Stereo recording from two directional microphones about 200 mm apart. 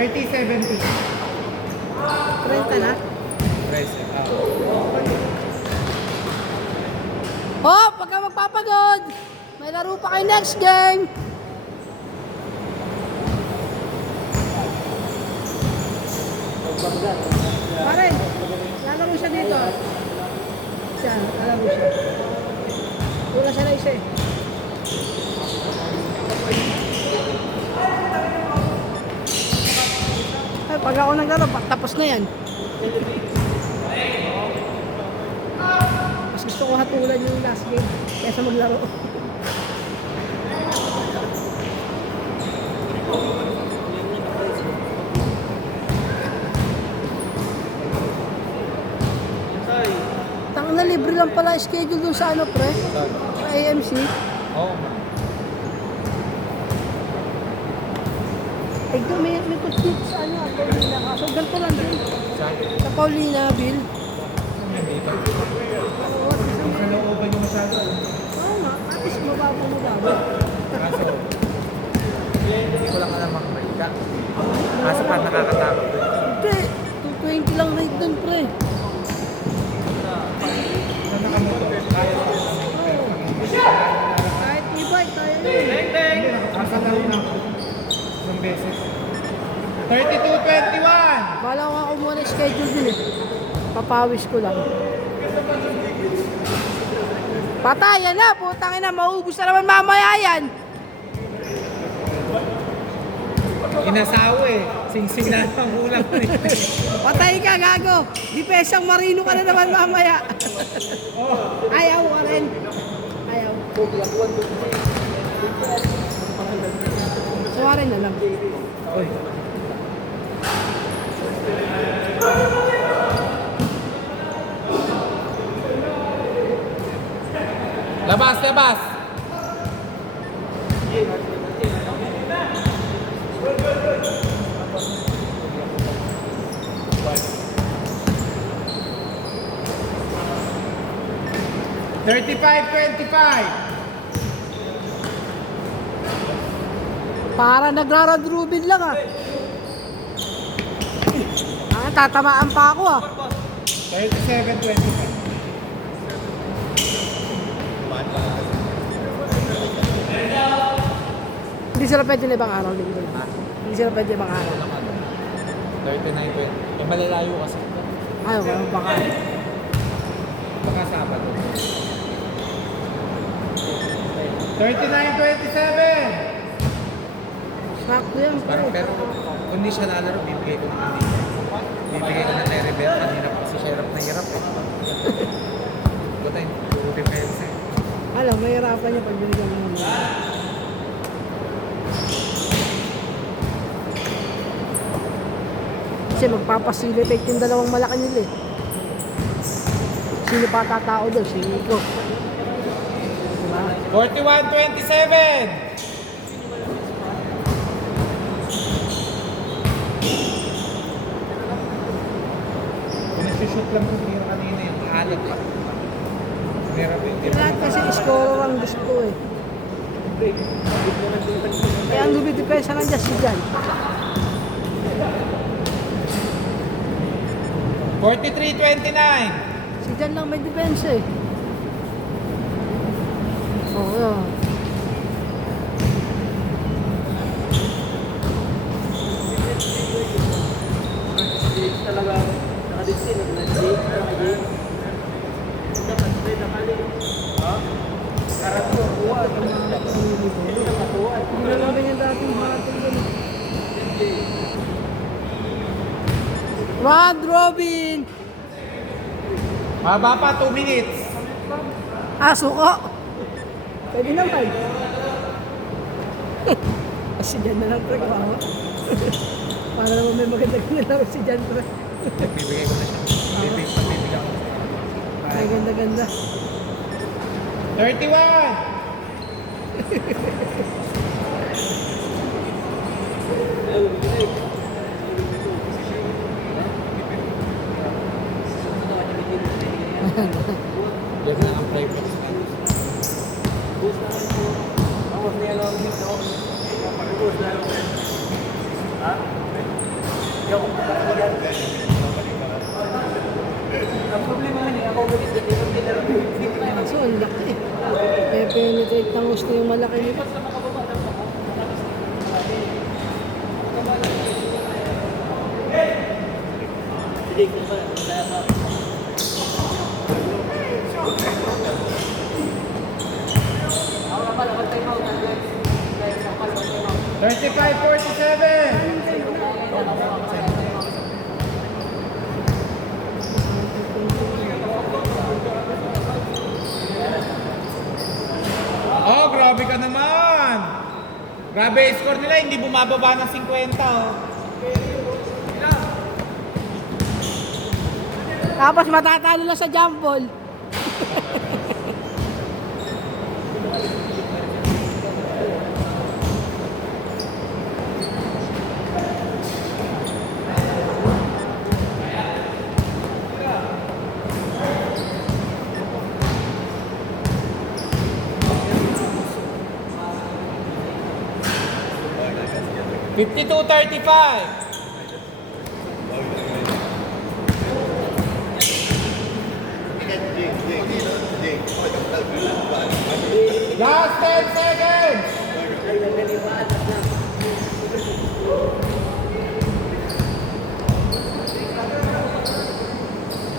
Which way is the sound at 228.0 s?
35° right (ahead or behind).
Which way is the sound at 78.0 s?
30° right (ahead or behind).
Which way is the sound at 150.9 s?
20° right (ahead or behind).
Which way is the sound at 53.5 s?
15° left (ahead or behind).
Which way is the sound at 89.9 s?
50° right (ahead or behind).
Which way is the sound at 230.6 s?
5° right (ahead or behind).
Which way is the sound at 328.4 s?
45° right (ahead or behind).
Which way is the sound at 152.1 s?
20° right (ahead or behind).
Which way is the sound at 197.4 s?
15° left (ahead or behind).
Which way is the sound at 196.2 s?
5° left (ahead or behind).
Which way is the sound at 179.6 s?
55° right (ahead or behind).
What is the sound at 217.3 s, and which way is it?
A man's voice, 40° right (ahead or behind).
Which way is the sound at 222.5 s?
Centre (ahead or behind).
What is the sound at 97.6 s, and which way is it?
Speech, 20° left (ahead or behind).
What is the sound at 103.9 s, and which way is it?
Speech, 50° right (ahead or behind).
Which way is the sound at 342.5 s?
35° right (ahead or behind).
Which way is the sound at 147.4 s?
20° left (ahead or behind).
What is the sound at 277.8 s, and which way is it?
A man's voice, 50° right (ahead or behind).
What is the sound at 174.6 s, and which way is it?
Music, 50° right (ahead or behind).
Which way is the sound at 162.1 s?
20° left (ahead or behind).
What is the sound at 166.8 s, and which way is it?
A man's voice, 25° right (ahead or behind).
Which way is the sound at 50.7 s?
15° left (ahead or behind).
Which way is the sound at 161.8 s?
15° left (ahead or behind).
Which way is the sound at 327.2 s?
45° right (ahead or behind).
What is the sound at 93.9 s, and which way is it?
Speech, 5° left (ahead or behind).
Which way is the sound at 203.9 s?
30° right (ahead or behind).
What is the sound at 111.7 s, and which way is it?
Speech, 50° right (ahead or behind).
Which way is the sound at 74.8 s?
10° right (ahead or behind).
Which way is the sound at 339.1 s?
50° right (ahead or behind).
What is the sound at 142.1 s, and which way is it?
A man's voice, 45° right (ahead or behind).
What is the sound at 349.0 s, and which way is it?
Speech, 35° right (ahead or behind).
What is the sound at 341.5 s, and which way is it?
A man's voice, 50° right (ahead or behind).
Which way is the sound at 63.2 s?
25° right (ahead or behind).